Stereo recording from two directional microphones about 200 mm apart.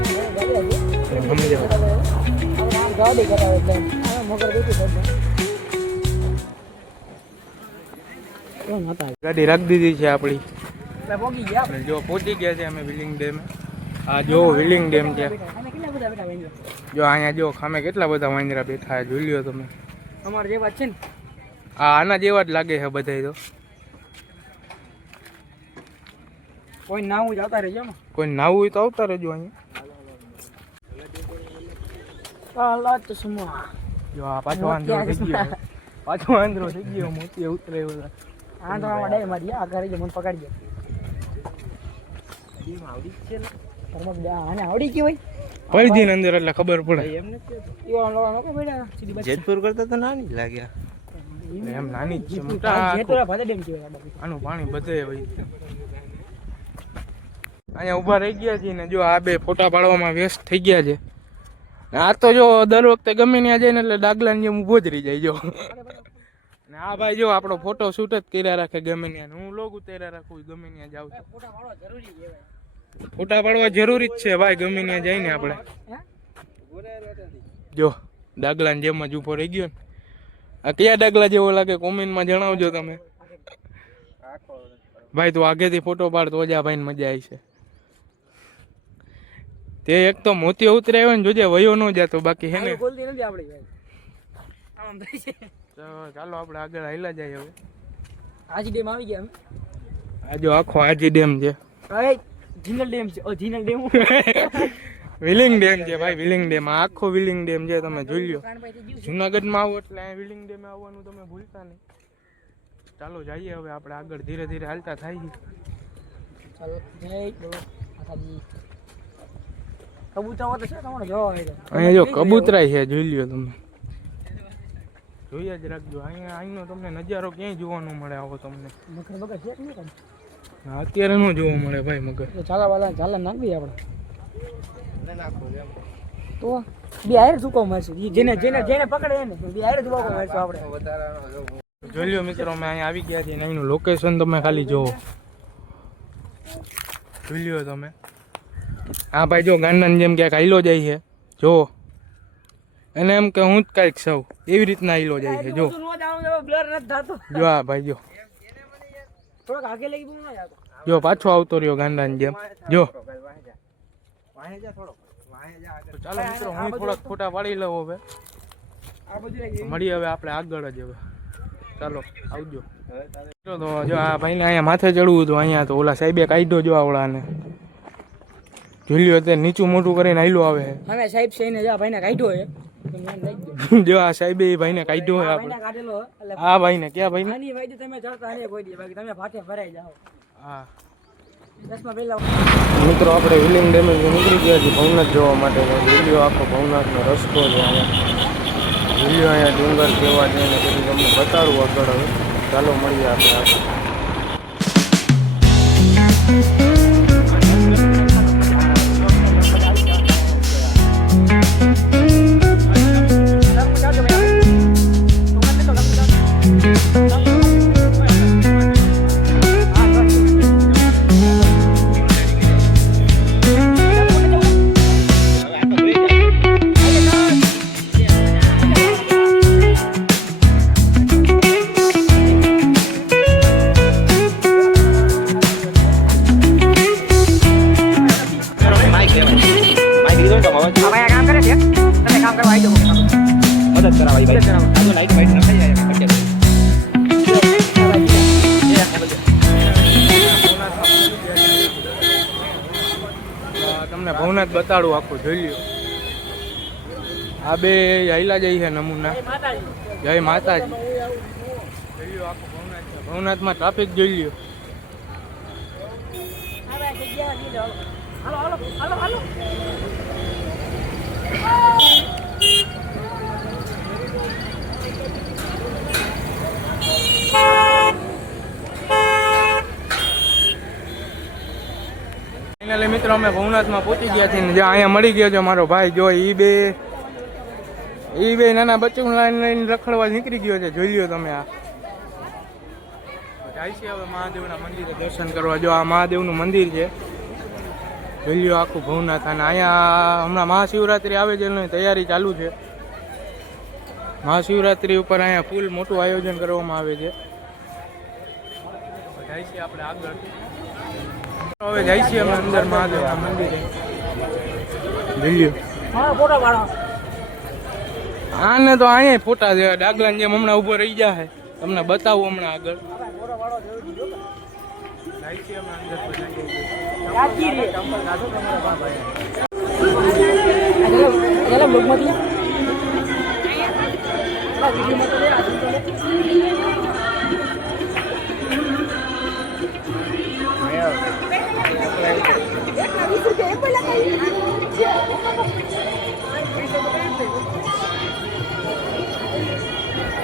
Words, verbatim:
ગાડી કરાવે એટલે મગર ગાડી રાખી દીધી છે આપણી. જો પહોંચી ગયા છે અમે વિલિંગ ડેમ. આ જો વિલિંગ ડેમ છે. જો અહીંયા જો સામે કેટલા બધા વાંદરા બેઠા જોઈ લ્યો તમે. અમારા જેવા છે ને. આ આના જેવા જ લાગે છે બધા. તો કોઈ નાવું જ આવતા રહેજો. કોઈ નાવું હોય તો આવતા રહેજો અહીંયા. જો આ પાછો વાંદરો થઈ ગયો. પાછો વાંદરો થઈ ગયો મોતી ઉતરે બધા. આ તો આમાં ડાય મારી આ ઘરે જ મને પકડી ગયા. ડીમ આવડી છે ને પરમક આને આવડી ગઈ હોય પડી ની અંદર એટલે ખબર પડે. એમને કે ઈવા લોવાનો કે બેડા સીધી બસ જેતપુર કરતા તો નાની લાગ્યા. એમ નાની જ છે મોટા. જેતપુરા ભાદે ડેમ છે આનું પાણી બધે હોય. અહીંયા ઊભા રહી ગયા છે ને જો આ બે ફોટા પાડવામાં વ્યસ્ત થઈ ગયા છે. આ તો જો દર વખતે ગમે ત્યાં જાય ને એટલે ડાગલાની જેમ ઊભો જ રહી જાય. જો ને આ ભાઈ જો આપણો ફોટો શૂટ જ કર્યા રાખે ગમે ત્યાં. હું લોગ ઉતાર્યા રાખું ગમે ત્યાં જાઉં છું. ફોટા પાડવા જરૂરી જ છે ભાઈ ગમે ત્યાં જાય ને આપણે. જો ડાગલાની જેમ જ ઊભો રહી ગયો ને. આ કયા ડાગલા જેવો લાગે કોમેન્ટમાં જણાવજો તમે. ભાઈ તું આગેથી ફોટો પાડ તો જ આ ભાઈને મજા આવી છે. તે એક તો મોતી ઉતરે આવ્યો ને જોજે વયો ન જાતો બાકી હે ને. ચાલો આપણે આગળ હાલ્યા જાય હવે. હાજી ડેમ આવી ગયા. આ જો આખો હાજી ડેમ છે. જીનલ ડેમ છે. ઓ જીનલ ડેમ વિલિંગ ડેમ છે ભાઈ. વિલિંગ ડેમ આખો વિલિંગ ડેમ છે. તમે જોઈ લ્યો. જુનાગઢમાં આવો એટલે અહીંયા વિલિંગ ડેમ આવવાનું તમે ભૂલતા નહીં. ચાલો જઈએ હવે આપણે આગળ ધીરે ધીરે હાલતા થાય. ચાલો જય માતાજી. કબૂતરા તો છે તમારે જોવા અહીંયા જો કબૂતરા છે જોઈ લ્યો તમે. જોઈએ જ રાખજો. અહીંયા અહીંનો તમને નજારો ક્યાંય જોવા ન મળે. આવો તમને મગર મગર છે કે નહીં? અત્યારે ન જોવા મળે ભાઈ મગર. ચાલા વાલા ચાલા નાખવી આપણે તો બે આયર સુકો મારશું. જેને જેને જેને પકડે એને બે આયર સુકો મારશું આપણે. જોઈ લ્યો મિત્રો અમે અહીંયા આવી ગયા છીએ. અહીંનું લોકેશન તમે ખાલી જોવો. જોઈ લ્યો તમે. હા ભાઈ જો ગાંડાની જેમ ક્યાંક હાઈલો જાય છે જો. એને એમ કે હું જ કાંઈક સૌ એવી રીતના હાઈલો જાય છે જો. જો હા ભાઈ જો જો પાછો આવતો રહ્યો ગાંડાની જેમ જો. ચાલો મિત્રો હું થોડાક ફોટા પાડી લઉં હવે. મળીએ હવે આપણે આગળ જ હવે. ચાલો આવજો. તો જો આ ભાઈને અહીંયા માથે ચડવું હતું. અહીંયા તો ઓલા સાહેબે કાઢ્યો જો આવડાને. જોઈ લ્યો અત્યારે નીચું મોટું કરીને હાઈલો આવે છે. હવે સાહેબ છે ને જો ભાઈને કાઢ્યો છે. જો આ સાહેબે એ ભાઈને કાઢ્યો છે આપણે. આ ભાઈને ક્યાં ભાઈને આની ભાઈ તમે ચડતા નહીં કોઈ દી બાકી તમે ફાટે ભરાઈ જાઓ. હા મિત્રો આપણે વિલિંગ ડેમે નીકળી ગયા છીએ ભવનાથ જોવા માટે. વિલિયો આખો ભવનાથનો રસ્તો છે. અહીંયા વિલિયો અહીંયા ડુંગર કેવા છે ને બધું તમને બતાડવું આગળ. હવે ચાલો મળીએ આપણે. તમને ભવનાથ બતાડું આખું જોઈ લ્યો. આ બે હાઈલા જઈ છે નમૂના. જય માતાજી. જોઈ લ્યો આખું ભવનાથ. ભવનાથમાં ટ્રાફિક જોઈ લ્યો. ફાઇનલી મિત્રો અમે ભવનાથમાં પહોંચી ગયા છીએ. જ્યાં અહીંયા મળી ગયો છે મારો ભાઈ. જો ઈ બે ઈ બે નાના બચ્ચું લાઈન લઈને રખડવા નીકળી ગયો છે. જોઈ લ્યો તમે. આ જાય છે હવે મહાદેવના મંદિરે દર્શન કરવા. જો આ મહાદેવનું મંદિર છે. જોઈ લ્યો આખું ભવનાથ. અને અહીંયા હમણાં મહાશિવરાત્રિ આવે છે એની તૈયારી ચાલુ છે. મહાશિવરાત્રિ ઉપર અહીંયા ફૂલ મોટું આયોજન કરવામાં આવે છે. જાય છે આપણે આગળ. હવે જાય છીએ અમે અંદર મહાદેવના મંદિરે. જોઈ લ્યો. આને તો અહીંયા ફોટા છે ડાગલા જેમ હમણાં ઉભો રહી જાય. તમને બતાવું હમણાં આગળ.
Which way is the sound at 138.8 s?
10° left (ahead or behind).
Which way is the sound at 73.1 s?
50° right (ahead or behind).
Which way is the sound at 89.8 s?
35° right (ahead or behind).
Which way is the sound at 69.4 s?
10° right (ahead or behind).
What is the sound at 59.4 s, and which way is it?
Speech, 25° right (ahead or behind).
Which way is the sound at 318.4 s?
25° right (ahead or behind).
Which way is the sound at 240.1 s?
25° left (ahead or behind).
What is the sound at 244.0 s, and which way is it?
Music, 25° left (ahead or behind).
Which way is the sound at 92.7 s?
20° left (ahead or behind).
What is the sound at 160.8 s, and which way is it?
A man's voice, 20° right (ahead or behind).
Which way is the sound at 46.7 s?
50° right (ahead or behind).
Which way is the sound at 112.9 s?
Centre (ahead or behind).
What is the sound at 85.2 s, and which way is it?
Speech, 50° right (ahead or behind).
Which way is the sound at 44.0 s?
45° right (ahead or behind).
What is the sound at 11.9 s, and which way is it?
Speech, centre (ahead or behind).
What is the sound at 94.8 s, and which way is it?
Speech, 50° right (ahead or behind).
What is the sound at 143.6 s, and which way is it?
Speech, 30° right (ahead or behind).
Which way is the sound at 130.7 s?
10° left (ahead or behind).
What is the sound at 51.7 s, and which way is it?
Speech, 5° left (ahead or behind).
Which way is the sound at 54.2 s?
5° left (ahead or behind).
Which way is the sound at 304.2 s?
25° right (ahead or behind).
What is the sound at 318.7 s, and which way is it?
Speech, 10° right (ahead or behind).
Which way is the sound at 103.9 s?
35° right (ahead or behind).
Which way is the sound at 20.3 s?
55° right (ahead or behind).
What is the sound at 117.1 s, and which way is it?
A man's voice, 25° right (ahead or behind).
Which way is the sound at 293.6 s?
5° left (ahead or behind).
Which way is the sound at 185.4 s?
25° left (ahead or behind).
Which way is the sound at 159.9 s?
50° left (ahead or behind).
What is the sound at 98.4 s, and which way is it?
Speech, 20° right (ahead or behind).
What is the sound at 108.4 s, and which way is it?
Speech, 60° right (ahead or behind).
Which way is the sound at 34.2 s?
10° right (ahead or behind).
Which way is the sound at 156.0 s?
60° left (ahead or behind).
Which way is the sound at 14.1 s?
35° left (ahead or behind).